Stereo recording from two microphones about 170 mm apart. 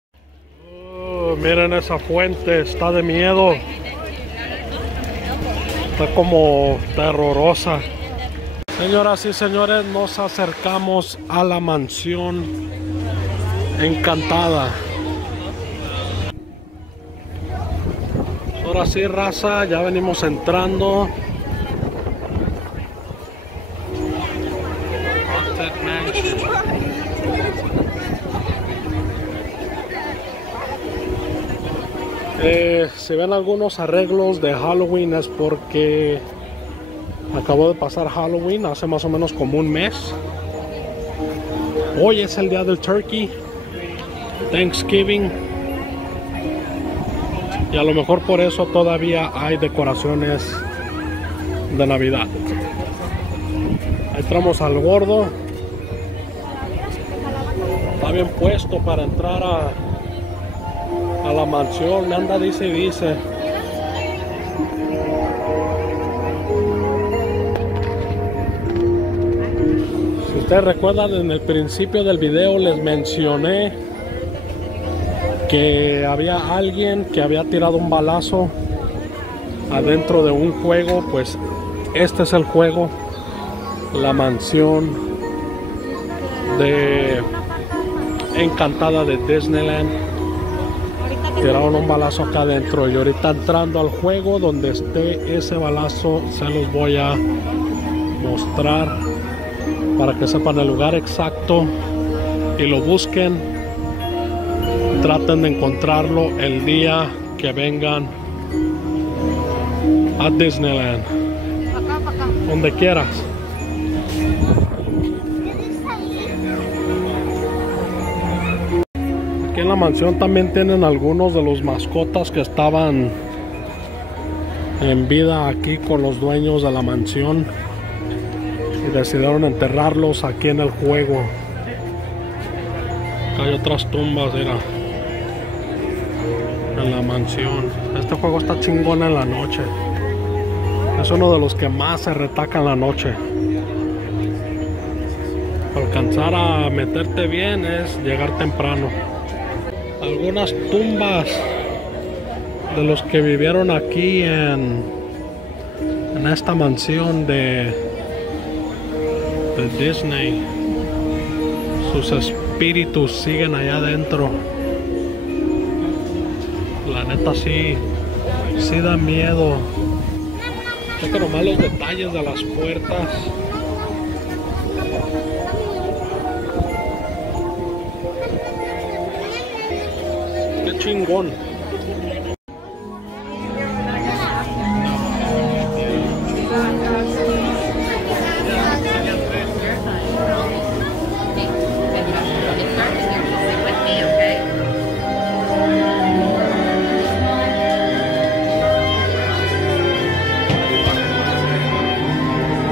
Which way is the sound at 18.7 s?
5° right (ahead or behind).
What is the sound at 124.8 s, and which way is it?
Speech, 25° left (ahead or behind).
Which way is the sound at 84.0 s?
10° left (ahead or behind).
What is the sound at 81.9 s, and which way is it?
Speech, 10° left (ahead or behind).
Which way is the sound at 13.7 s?
20° right (ahead or behind).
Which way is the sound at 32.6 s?
25° left (ahead or behind).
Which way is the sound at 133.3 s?
Centre (ahead or behind).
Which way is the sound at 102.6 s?
20° left (ahead or behind).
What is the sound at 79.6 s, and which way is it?
Speech, 15° left (ahead or behind).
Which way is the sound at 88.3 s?
Centre (ahead or behind).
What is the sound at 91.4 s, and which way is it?
Speech, 15° left (ahead or behind).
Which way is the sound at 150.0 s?
5° right (ahead or behind).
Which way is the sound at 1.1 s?
15° right (ahead or behind).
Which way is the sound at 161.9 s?
Centre (ahead or behind).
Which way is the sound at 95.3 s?
15° left (ahead or behind).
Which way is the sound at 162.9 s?
20° left (ahead or behind).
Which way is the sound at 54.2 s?
10° left (ahead or behind).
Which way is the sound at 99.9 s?
15° left (ahead or behind).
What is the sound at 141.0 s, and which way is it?
Speech, 15° left (ahead or behind).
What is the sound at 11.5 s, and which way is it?
Speech, 20° left (ahead or behind).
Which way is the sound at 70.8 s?
30° left (ahead or behind).